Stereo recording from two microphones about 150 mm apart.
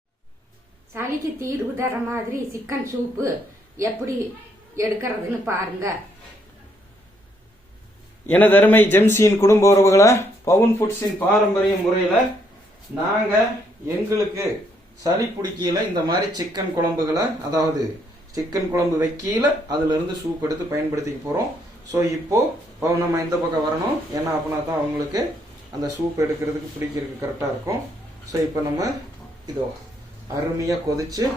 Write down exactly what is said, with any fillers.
சளிக்கு தீர்வு தர மாதிரி சிக்கன் சூப்பு எப்படி எடுக்கிறதுன்னு பாருங்க. எனது அருமை ஜெம்சியின் குடும்ப உறவுகளை, பவுன் ஃபுட்ஸின் பாரம்பரிய முறையில நாங்க எங்களுக்கு சளி பிடிக்கல இந்த மாதிரி சிக்கன் குழம்புகளை, அதாவது சிக்கன் குழம்பு வைக்கல அதுல இருந்து சூப் எடுத்து பயன்படுத்திக்க போறோம். ஸோ இப்போ நம்ம இந்த பக்கம் வரணும், ஏன்னா அப்படின்னா தான் அவங்களுக்கு அந்த சூப் எடுக்கிறதுக்கு பிடிக்கிறதுக்கு கரெக்டாக இருக்கும். ஸோ இப்போ நம்ம இதோ அருமையாக கொதிச்சு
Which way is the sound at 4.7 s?
20° right (ahead or behind).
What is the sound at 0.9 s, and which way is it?
A woman's voice, 20° right (ahead or behind).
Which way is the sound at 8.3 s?
10° left (ahead or behind).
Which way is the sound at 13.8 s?
20° right (ahead or behind).